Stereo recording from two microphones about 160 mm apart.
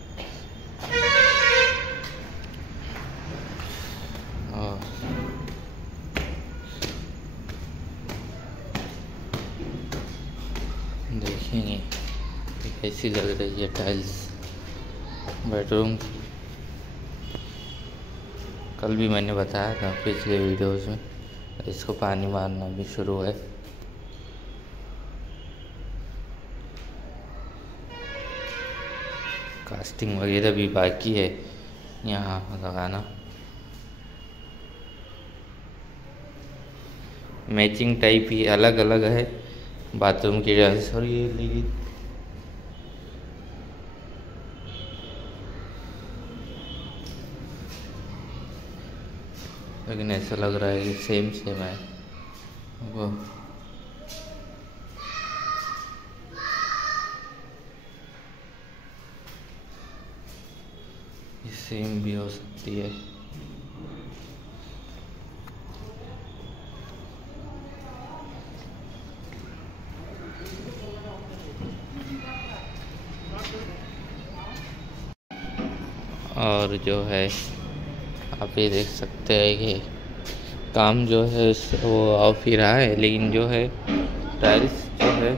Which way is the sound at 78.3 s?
20° left (ahead or behind).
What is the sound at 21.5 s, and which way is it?
Speech, 20° left (ahead or behind).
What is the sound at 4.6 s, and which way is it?
Music, 30° left (ahead or behind).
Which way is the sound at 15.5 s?
25° left (ahead or behind).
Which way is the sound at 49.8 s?
20° left (ahead or behind).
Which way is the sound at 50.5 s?
Centre (ahead or behind).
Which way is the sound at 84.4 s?
10° right (ahead or behind).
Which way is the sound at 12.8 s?
25° left (ahead or behind).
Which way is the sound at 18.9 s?
35° left (ahead or behind).